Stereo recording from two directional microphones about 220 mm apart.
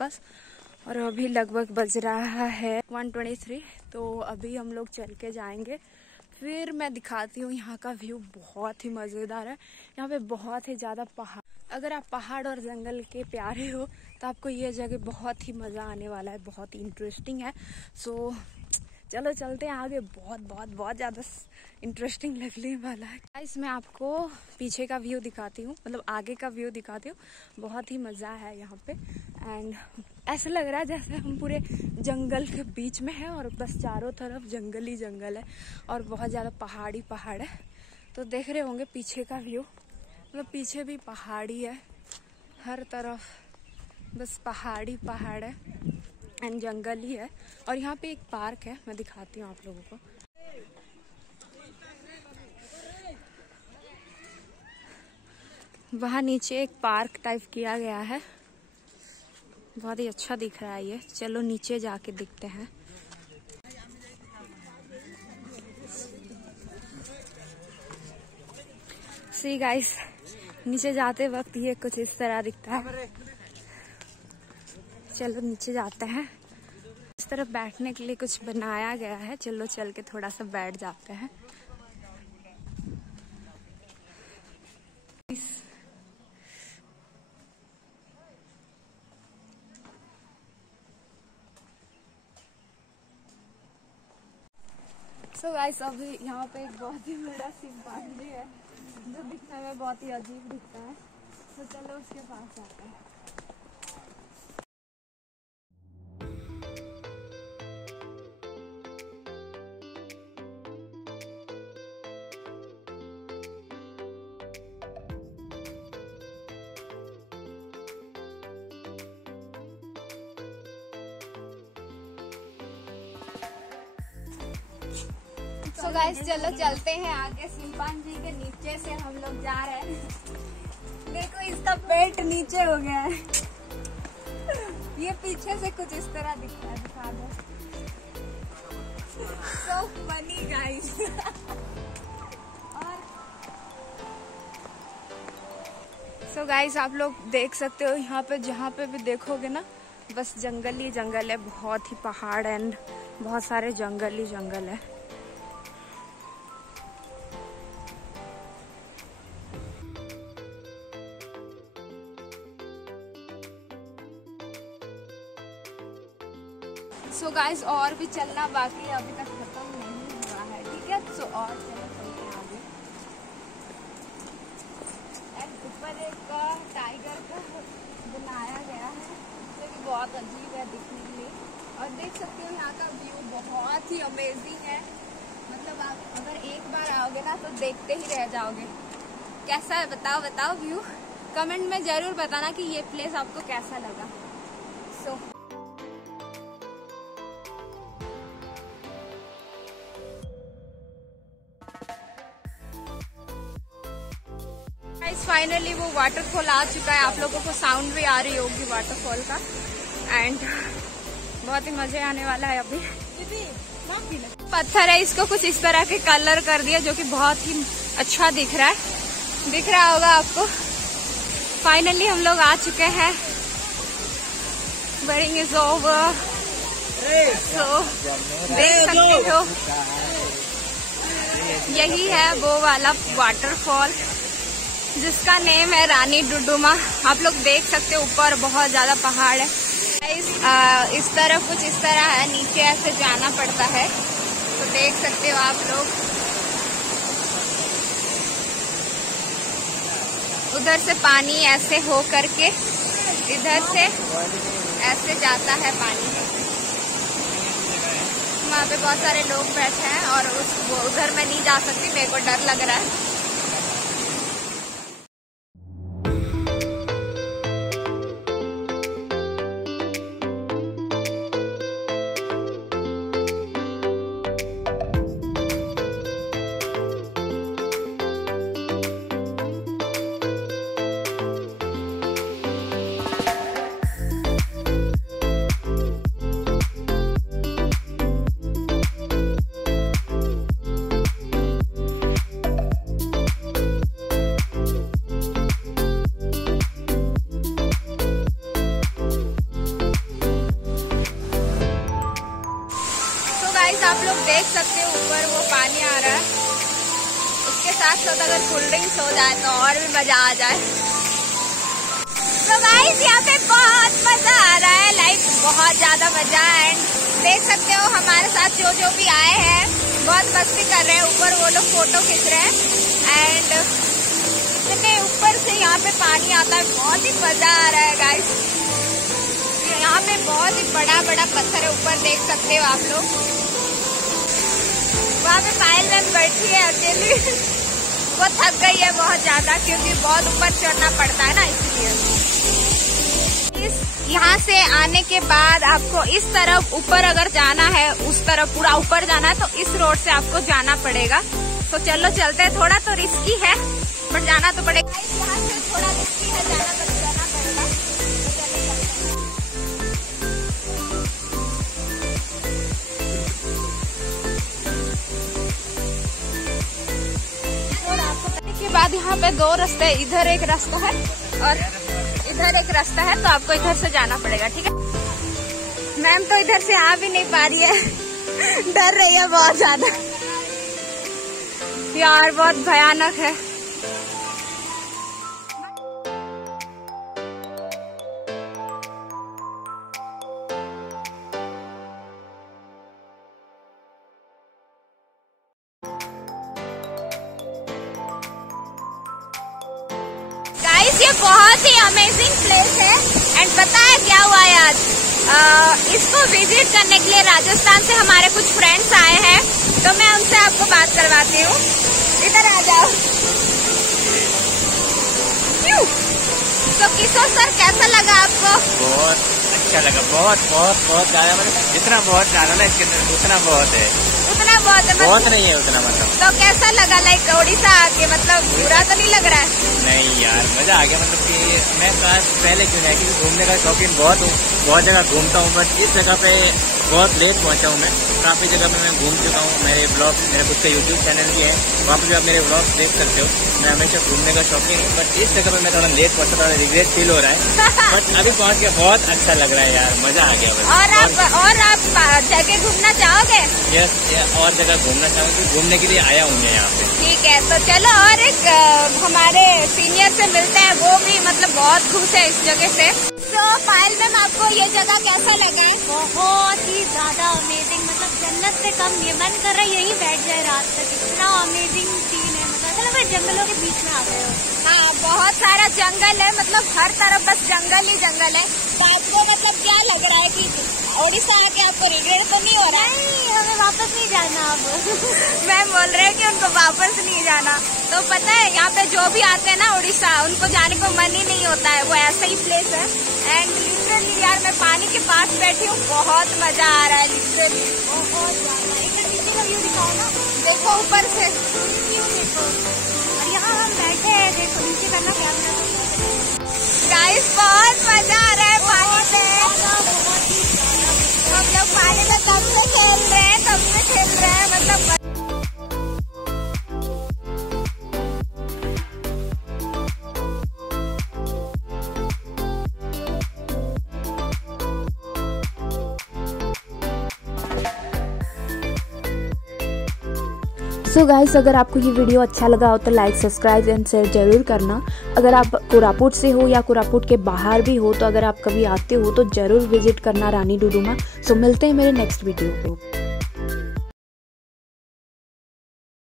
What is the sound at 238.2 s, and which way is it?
Speech, 5° right (ahead or behind).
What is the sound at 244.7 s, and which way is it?
Speech, centre (ahead or behind).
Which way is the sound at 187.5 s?
Centre (ahead or behind).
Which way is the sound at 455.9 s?
20° right (ahead or behind).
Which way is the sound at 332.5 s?
Centre (ahead or behind).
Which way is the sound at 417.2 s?
Centre (ahead or behind).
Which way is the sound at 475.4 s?
5° right (ahead or behind).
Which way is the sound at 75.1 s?
15° right (ahead or behind).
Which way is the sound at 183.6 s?
50° right (ahead or behind).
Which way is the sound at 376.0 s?
10° right (ahead or behind).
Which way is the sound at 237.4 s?
Centre (ahead or behind).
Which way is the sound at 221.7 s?
5° right (ahead or behind).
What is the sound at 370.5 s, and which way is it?
Speech, 15° right (ahead or behind).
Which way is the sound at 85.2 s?
5° right (ahead or behind).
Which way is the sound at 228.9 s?
35° right (ahead or behind).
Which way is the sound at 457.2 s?
5° left (ahead or behind).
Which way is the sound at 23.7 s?
5° right (ahead or behind).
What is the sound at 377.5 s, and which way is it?
Speech, 15° right (ahead or behind).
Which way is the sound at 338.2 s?
Centre (ahead or behind).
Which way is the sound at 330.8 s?
Centre (ahead or behind).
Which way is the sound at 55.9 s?
Centre (ahead or behind).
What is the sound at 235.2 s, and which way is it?
A woman's voice, 10° right (ahead or behind).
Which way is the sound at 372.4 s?
15° right (ahead or behind).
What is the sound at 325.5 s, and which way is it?
Speech, centre (ahead or behind).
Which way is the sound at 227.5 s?
5° right (ahead or behind).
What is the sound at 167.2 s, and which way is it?
A woman's voice, centre (ahead or behind).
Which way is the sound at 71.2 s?
5° right (ahead or behind).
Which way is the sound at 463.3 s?
10° right (ahead or behind).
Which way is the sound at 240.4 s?
5° right (ahead or behind).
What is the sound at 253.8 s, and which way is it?
Speech, centre (ahead or behind).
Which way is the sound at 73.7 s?
5° right (ahead or behind).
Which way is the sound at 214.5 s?
Centre (ahead or behind).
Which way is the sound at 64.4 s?
50° right (ahead or behind).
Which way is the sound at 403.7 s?
Centre (ahead or behind).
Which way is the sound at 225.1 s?
5° right (ahead or behind).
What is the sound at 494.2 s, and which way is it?
Speech, 5° left (ahead or behind).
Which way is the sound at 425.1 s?
20° right (ahead or behind).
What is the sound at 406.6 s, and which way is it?
Speech, centre (ahead or behind).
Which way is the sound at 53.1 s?
50° left (ahead or behind).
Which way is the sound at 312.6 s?
5° right (ahead or behind).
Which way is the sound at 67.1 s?
50° right (ahead or behind).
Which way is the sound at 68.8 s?
5° right (ahead or behind).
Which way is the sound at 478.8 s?
30° right (ahead or behind).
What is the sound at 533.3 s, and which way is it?
Speech, 15° left (ahead or behind).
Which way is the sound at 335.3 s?
5° left (ahead or behind).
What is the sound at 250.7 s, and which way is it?
Speech, centre (ahead or behind).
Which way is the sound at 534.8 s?
5° left (ahead or behind).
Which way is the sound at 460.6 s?
5° right (ahead or behind).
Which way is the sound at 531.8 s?
Centre (ahead or behind).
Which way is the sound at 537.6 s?
Centre (ahead or behind).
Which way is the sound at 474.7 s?
25° right (ahead or behind).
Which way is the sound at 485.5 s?
5° right (ahead or behind).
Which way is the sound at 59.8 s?
Centre (ahead or behind).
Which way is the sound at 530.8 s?
20° left (ahead or behind).